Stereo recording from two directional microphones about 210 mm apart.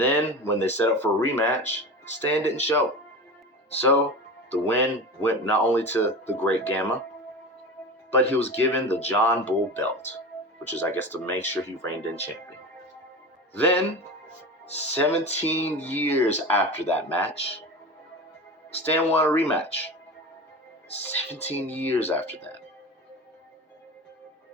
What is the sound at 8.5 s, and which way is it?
Speech, 10° left (ahead or behind).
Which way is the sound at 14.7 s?
30° left (ahead or behind).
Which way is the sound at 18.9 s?
10° left (ahead or behind).